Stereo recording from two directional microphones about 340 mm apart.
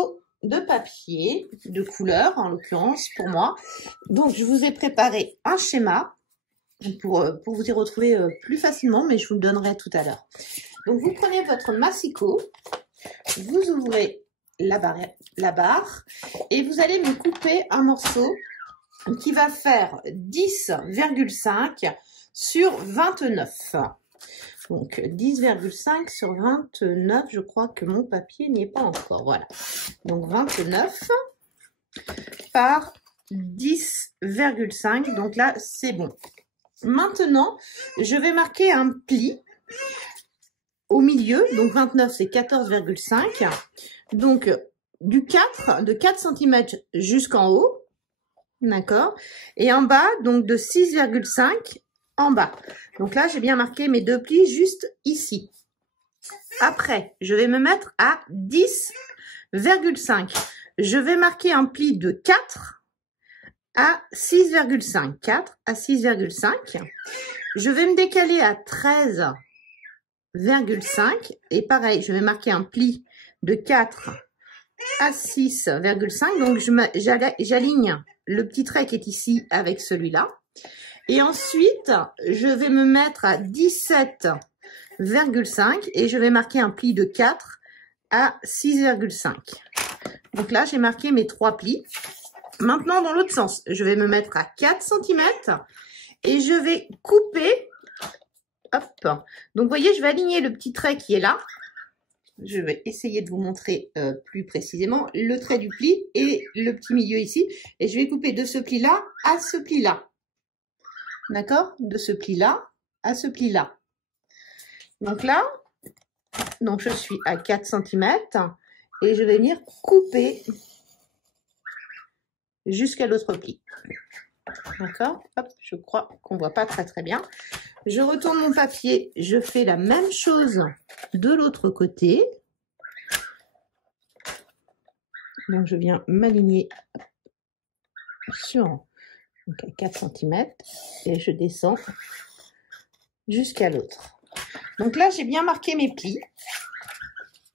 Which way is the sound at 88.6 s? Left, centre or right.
Centre.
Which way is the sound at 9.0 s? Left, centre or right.
Centre.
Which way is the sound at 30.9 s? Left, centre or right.
Centre.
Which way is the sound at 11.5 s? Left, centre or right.
Centre.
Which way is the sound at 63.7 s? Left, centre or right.
Centre.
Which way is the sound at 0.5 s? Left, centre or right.
Centre.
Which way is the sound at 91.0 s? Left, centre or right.
Centre.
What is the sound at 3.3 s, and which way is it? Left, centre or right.
Speech, centre.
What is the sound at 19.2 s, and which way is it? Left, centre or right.
A woman's voice, centre.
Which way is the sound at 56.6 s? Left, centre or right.
Centre.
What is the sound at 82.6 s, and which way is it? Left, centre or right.
Speech, centre.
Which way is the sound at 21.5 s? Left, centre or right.
Centre.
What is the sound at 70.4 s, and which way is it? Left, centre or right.
Speech, centre.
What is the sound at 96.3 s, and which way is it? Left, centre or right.
Speech, centre.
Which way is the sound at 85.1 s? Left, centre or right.
Centre.